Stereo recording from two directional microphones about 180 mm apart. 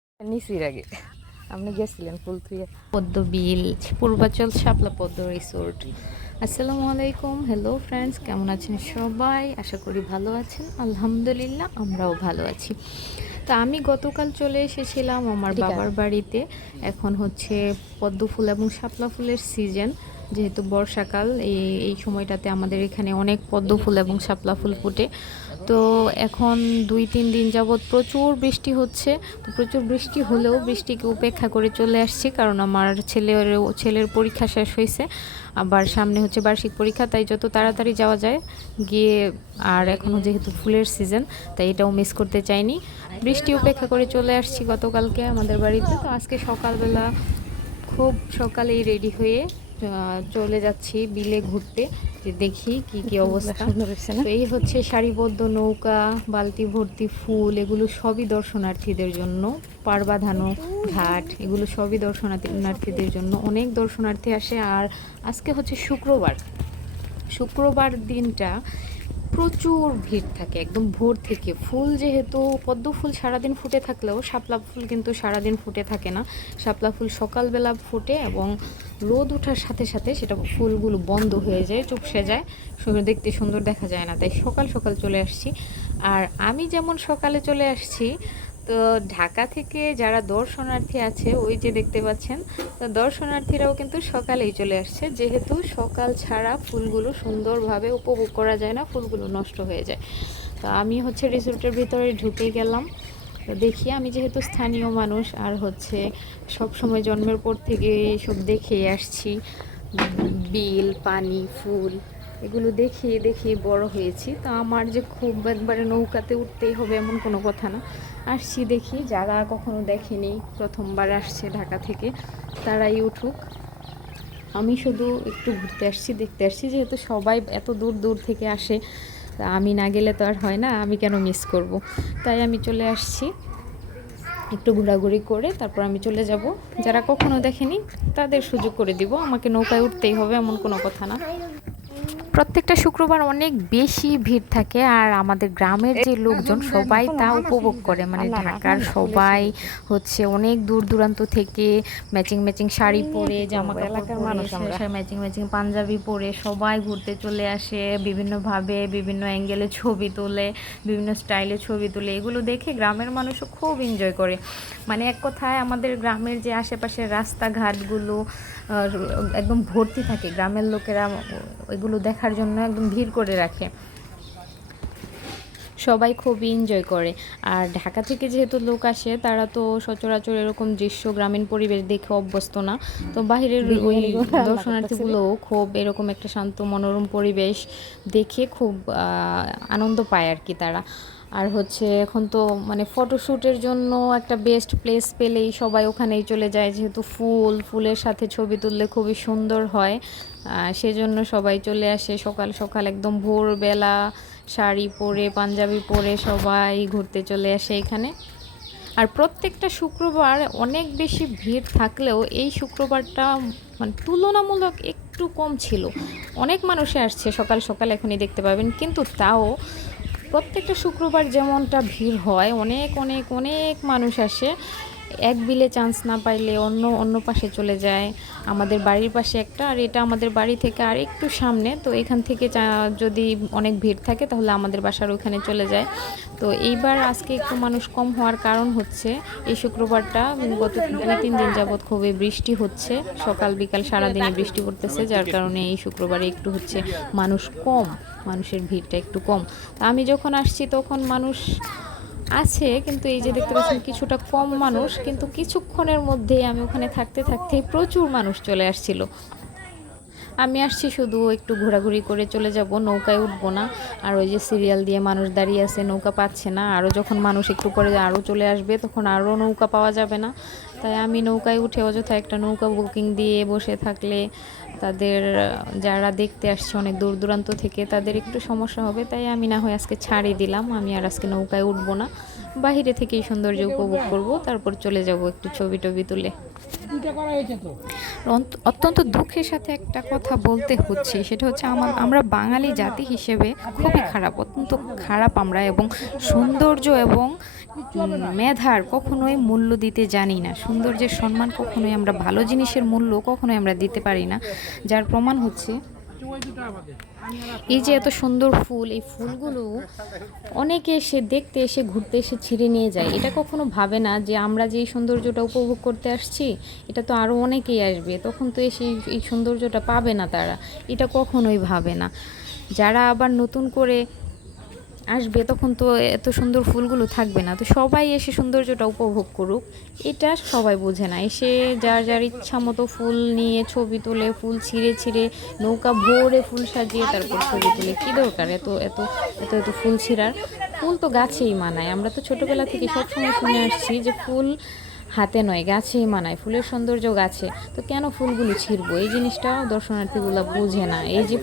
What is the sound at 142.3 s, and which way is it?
Speech, 60° left (ahead or behind).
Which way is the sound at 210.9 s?
40° left (ahead or behind).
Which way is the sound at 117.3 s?
60° left (ahead or behind).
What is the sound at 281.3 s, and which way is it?
A woman's voice, 40° left (ahead or behind).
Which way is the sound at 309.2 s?
20° left (ahead or behind).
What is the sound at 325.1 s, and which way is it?
A woman's voice, 30° left (ahead or behind).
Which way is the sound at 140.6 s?
35° left (ahead or behind).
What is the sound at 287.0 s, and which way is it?
Speech, 35° right (ahead or behind).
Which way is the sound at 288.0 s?
50° left (ahead or behind).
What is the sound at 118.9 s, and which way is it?
A woman's voice, 30° left (ahead or behind).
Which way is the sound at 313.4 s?
30° left (ahead or behind).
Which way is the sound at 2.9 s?
45° left (ahead or behind).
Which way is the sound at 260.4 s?
40° left (ahead or behind).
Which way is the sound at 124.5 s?
35° left (ahead or behind).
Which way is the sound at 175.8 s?
40° left (ahead or behind).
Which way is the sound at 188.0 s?
40° left (ahead or behind).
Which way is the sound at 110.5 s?
60° left (ahead or behind).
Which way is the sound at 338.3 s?
35° left (ahead or behind).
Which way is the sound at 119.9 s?
55° left (ahead or behind).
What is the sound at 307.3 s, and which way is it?
A woman's voice, 45° left (ahead or behind).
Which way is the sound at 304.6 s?
45° left (ahead or behind).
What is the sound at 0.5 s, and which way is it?
Speech, centre (ahead or behind).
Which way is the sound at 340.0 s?
35° left (ahead or behind).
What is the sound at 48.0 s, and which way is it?
Speech, 50° left (ahead or behind).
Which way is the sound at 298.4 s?
40° left (ahead or behind).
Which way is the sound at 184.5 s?
35° left (ahead or behind).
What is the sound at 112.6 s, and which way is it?
Speech, 65° left (ahead or behind).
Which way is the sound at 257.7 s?
40° left (ahead or behind).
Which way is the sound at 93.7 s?
45° left (ahead or behind).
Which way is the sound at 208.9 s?
50° left (ahead or behind).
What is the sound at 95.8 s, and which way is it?
Speech, 45° left (ahead or behind).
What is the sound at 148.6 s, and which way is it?
Speech, 55° left (ahead or behind).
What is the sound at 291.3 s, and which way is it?
Speech, 50° left (ahead or behind).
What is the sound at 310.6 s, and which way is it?
A woman's voice, 35° left (ahead or behind).